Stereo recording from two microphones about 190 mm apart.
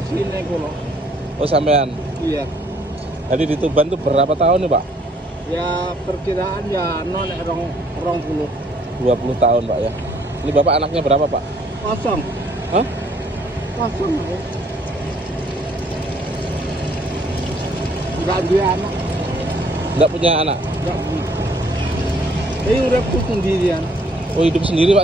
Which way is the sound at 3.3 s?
35° right (ahead or behind).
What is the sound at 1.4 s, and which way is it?
Speech, 30° right (ahead or behind).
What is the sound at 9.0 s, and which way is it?
Speech, 35° right (ahead or behind).